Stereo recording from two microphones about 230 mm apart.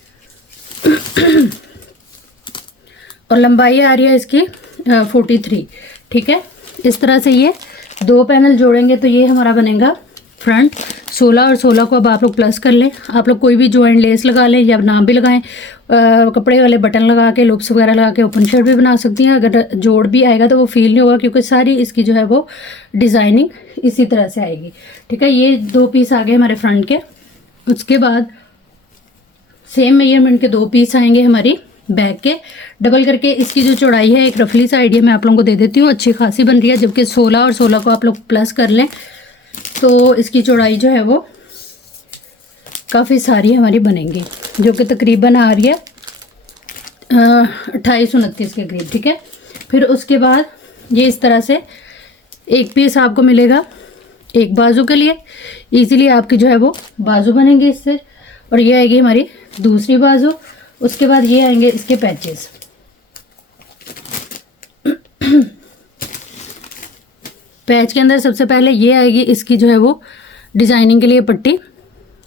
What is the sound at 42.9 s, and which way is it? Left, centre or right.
Speech, left.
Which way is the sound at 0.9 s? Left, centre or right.
Left.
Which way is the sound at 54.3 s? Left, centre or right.
Left.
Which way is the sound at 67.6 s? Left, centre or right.
Left.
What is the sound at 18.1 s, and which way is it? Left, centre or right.
Speech, left.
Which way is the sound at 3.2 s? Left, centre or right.
Left.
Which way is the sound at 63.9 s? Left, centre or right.
Left.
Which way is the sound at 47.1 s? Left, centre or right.
Left.